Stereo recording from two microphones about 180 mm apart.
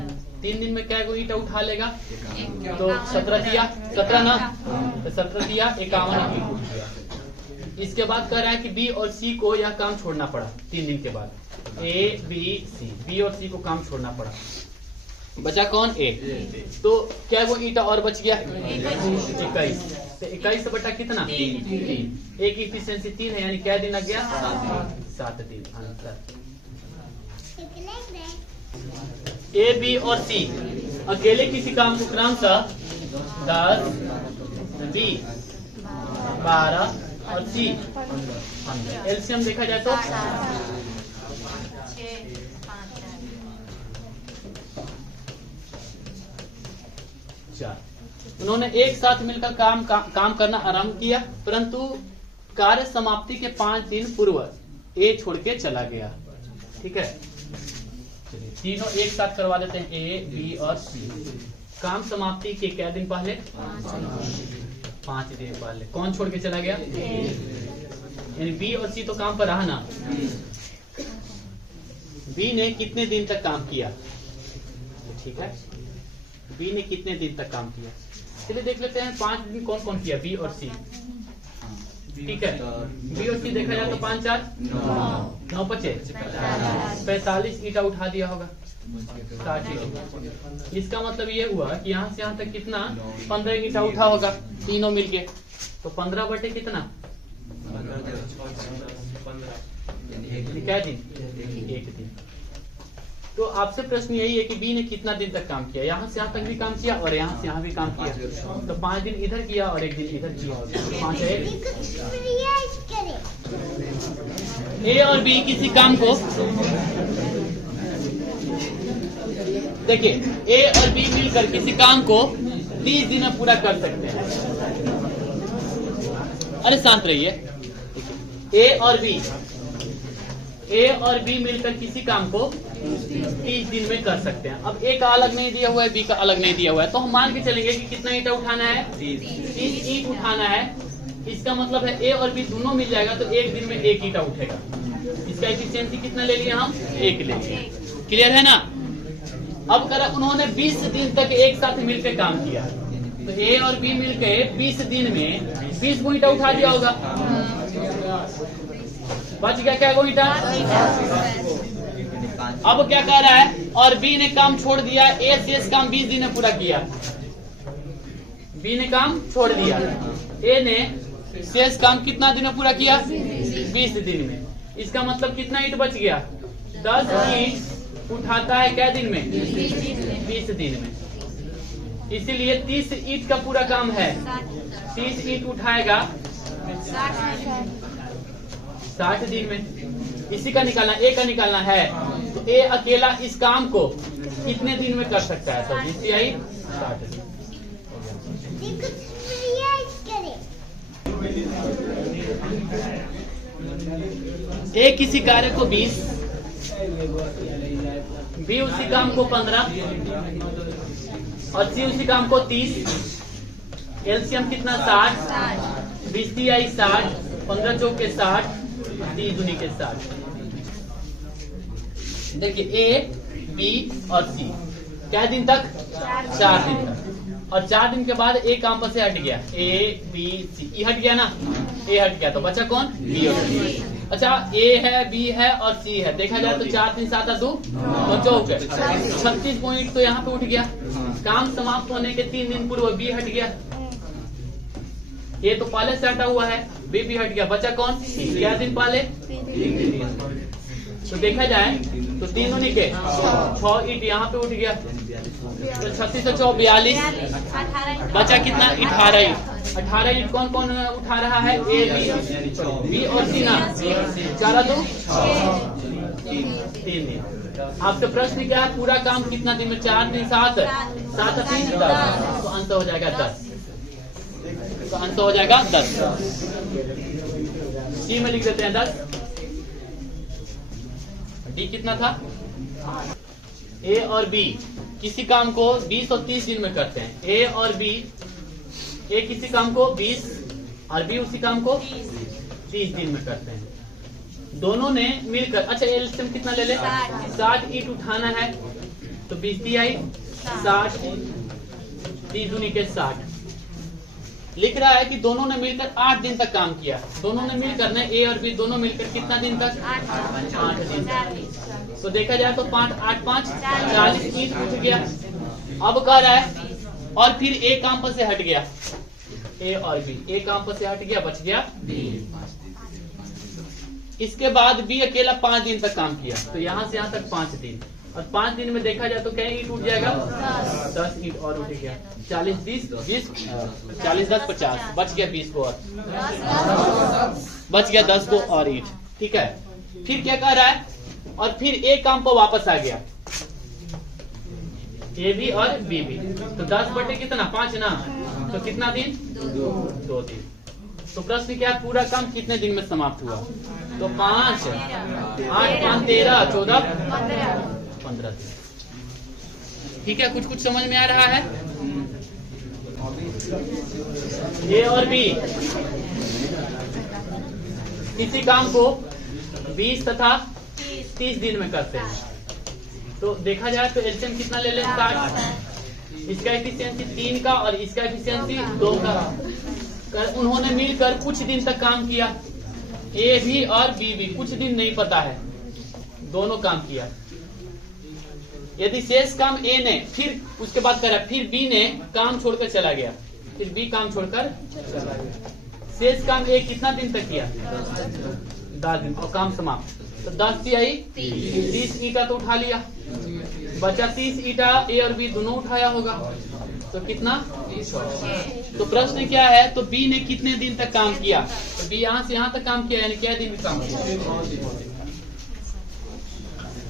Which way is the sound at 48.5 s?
25° left (ahead or behind).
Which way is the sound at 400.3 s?
25° left (ahead or behind).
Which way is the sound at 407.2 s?
20° left (ahead or behind).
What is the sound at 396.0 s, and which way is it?
A woman's voice, 15° left (ahead or behind).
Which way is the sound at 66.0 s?
Centre (ahead or behind).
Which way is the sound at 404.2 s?
20° left (ahead or behind).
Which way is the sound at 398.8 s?
15° left (ahead or behind).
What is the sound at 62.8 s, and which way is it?
Speech, 5° left (ahead or behind).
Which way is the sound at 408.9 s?
35° left (ahead or behind).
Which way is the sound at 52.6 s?
20° left (ahead or behind).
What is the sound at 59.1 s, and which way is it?
Speech, 20° left (ahead or behind).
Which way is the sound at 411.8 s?
25° left (ahead or behind).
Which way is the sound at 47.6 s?
10° left (ahead or behind).